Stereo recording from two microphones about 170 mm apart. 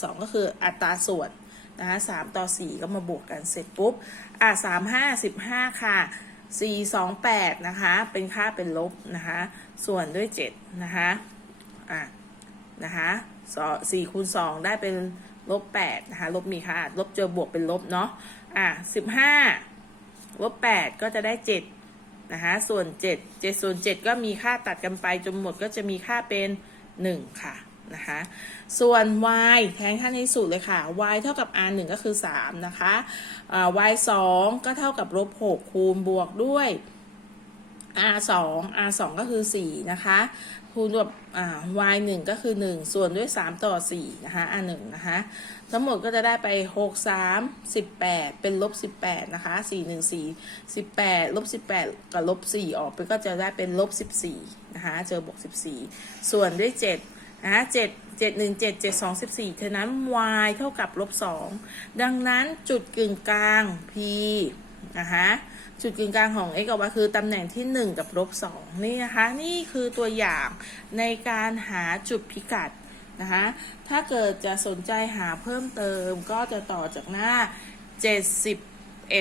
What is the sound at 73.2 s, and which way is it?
A woman's voice, 20° left (ahead or behind).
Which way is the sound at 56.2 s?
20° left (ahead or behind).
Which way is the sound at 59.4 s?
10° left (ahead or behind).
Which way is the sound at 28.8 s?
25° left (ahead or behind).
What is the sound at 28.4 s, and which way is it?
Speech, 10° left (ahead or behind).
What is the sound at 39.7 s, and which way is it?
A woman's voice, 25° left (ahead or behind).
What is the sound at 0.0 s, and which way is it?
A woman's voice, 35° left (ahead or behind).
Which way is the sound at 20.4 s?
10° left (ahead or behind).